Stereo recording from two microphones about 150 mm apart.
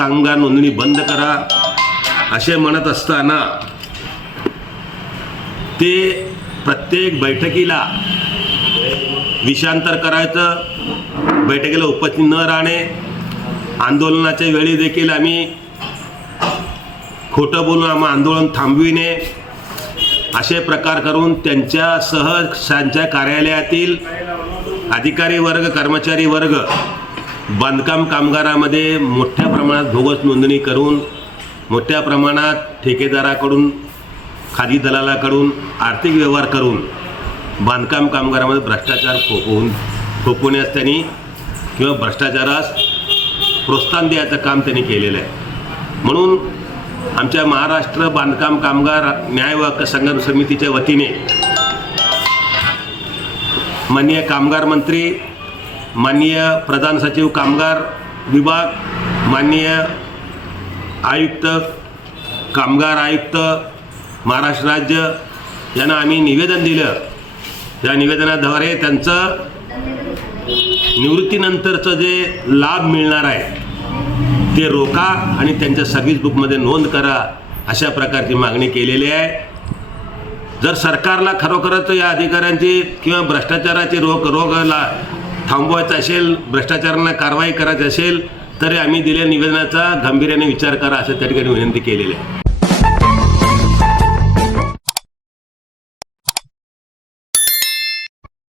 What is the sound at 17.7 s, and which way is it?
A man's voice, 5° right (ahead or behind).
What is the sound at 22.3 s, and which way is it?
A man's voice, 10° right (ahead or behind).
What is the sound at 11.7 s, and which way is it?
A man's voice, 15° right (ahead or behind).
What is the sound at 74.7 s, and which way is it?
A man's voice, 10° right (ahead or behind).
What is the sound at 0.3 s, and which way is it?
A man's voice, 5° left (ahead or behind).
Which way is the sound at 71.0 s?
5° left (ahead or behind).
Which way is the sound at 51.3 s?
35° right (ahead or behind).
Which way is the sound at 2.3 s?
5° right (ahead or behind).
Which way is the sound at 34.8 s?
10° right (ahead or behind).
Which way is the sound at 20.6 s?
10° right (ahead or behind).